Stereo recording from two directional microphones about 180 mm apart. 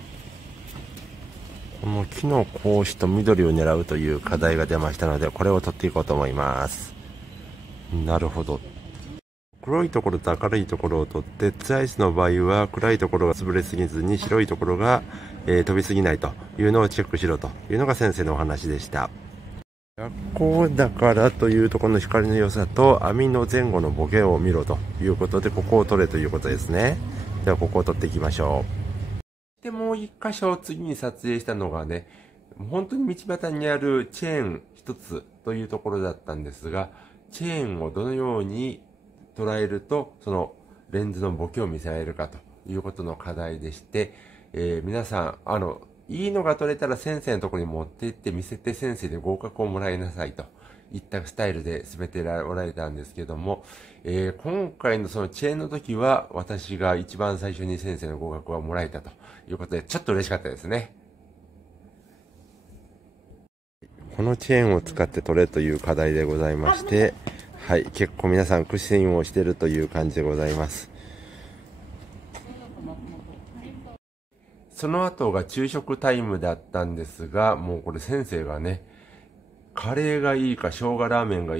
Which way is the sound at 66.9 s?
5° right (ahead or behind).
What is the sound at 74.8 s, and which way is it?
Speech, 10° left (ahead or behind).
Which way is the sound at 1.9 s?
5° right (ahead or behind).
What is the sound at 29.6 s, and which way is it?
Speech, 5° left (ahead or behind).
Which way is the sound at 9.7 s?
Centre (ahead or behind).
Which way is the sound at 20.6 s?
10° right (ahead or behind).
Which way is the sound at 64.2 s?
5° right (ahead or behind).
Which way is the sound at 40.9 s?
10° left (ahead or behind).